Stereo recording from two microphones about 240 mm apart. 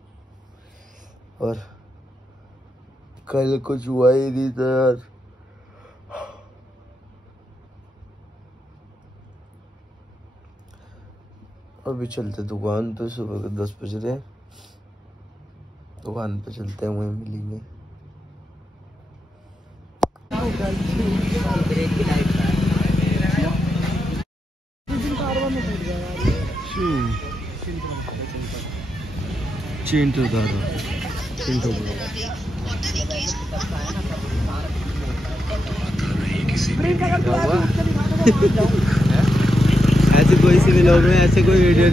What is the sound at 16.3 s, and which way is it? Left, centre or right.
Speech, centre.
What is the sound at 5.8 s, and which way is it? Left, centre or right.
Dog, centre.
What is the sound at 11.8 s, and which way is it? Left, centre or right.
Speech, centre.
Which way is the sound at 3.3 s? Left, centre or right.
Centre.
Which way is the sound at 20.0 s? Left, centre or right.
Centre.